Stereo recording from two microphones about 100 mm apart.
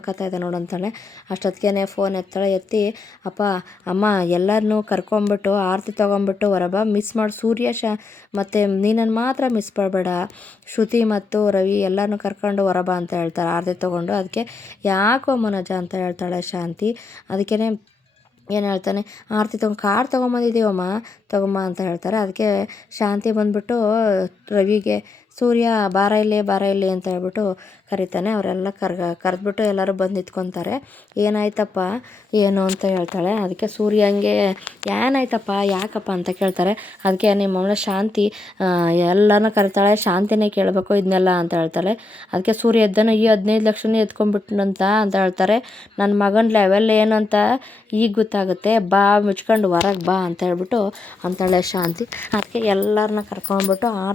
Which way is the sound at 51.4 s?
40° left (ahead or behind).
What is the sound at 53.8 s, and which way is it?
A woman's voice, 30° left (ahead or behind).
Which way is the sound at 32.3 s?
40° left (ahead or behind).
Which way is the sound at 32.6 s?
20° left (ahead or behind).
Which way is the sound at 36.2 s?
5° right (ahead or behind).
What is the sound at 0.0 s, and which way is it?
A woman's voice, 30° left (ahead or behind).